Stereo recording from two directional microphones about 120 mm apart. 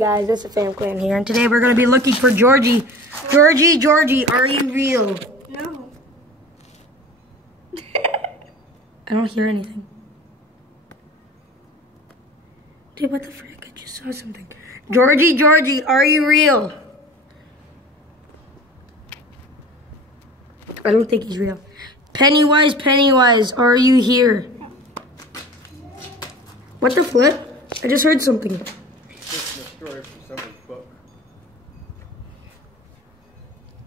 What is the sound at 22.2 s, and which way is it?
Speech, 40° right (ahead or behind).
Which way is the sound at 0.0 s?
20° right (ahead or behind).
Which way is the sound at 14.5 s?
20° right (ahead or behind).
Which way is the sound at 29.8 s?
10° left (ahead or behind).